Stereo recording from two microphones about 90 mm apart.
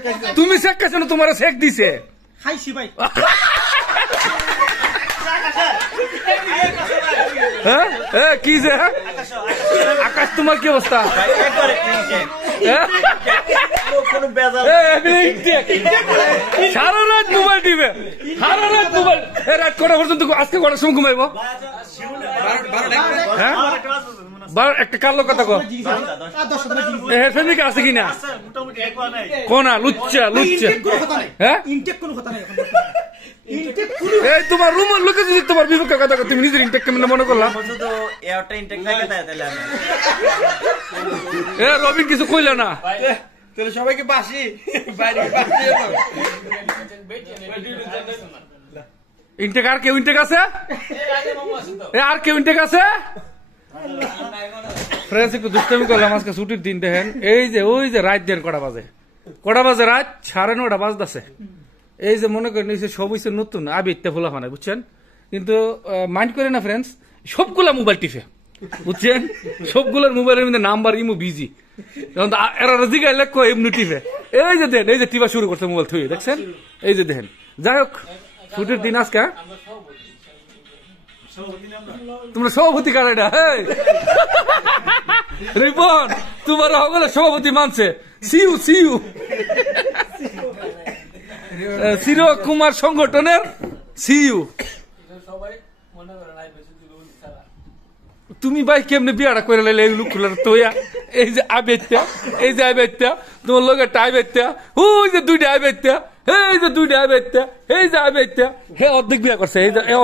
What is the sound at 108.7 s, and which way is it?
A man's voice, 80° left.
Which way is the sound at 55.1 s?
20° left (ahead or behind).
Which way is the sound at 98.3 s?
5° left (ahead or behind).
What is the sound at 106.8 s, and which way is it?
Speech, 60° left (ahead or behind).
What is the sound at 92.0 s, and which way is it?
A man's voice, 15° left (ahead or behind).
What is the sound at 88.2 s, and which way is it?
A man's voice, 40° left (ahead or behind).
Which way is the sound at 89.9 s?
45° left (ahead or behind).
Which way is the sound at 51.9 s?
20° left (ahead or behind).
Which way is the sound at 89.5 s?
60° left (ahead or behind).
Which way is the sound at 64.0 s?
5° left (ahead or behind).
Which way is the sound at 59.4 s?
25° left (ahead or behind).